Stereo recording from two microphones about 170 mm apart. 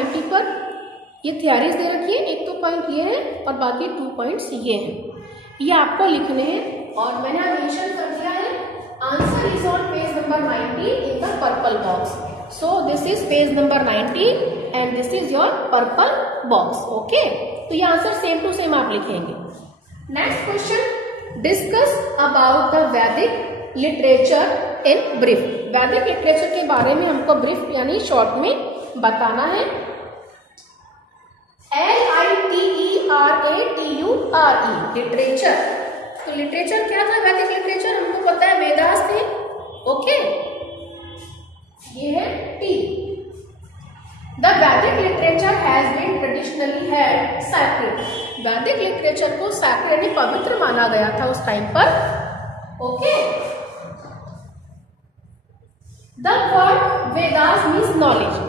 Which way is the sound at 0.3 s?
25° right (ahead or behind).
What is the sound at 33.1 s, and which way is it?
A woman's voice, 20° right (ahead or behind).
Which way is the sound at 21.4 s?
55° right (ahead or behind).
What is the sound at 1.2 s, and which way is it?
A woman's voice, 30° right (ahead or behind).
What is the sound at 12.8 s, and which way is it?
A woman's voice, 40° right (ahead or behind).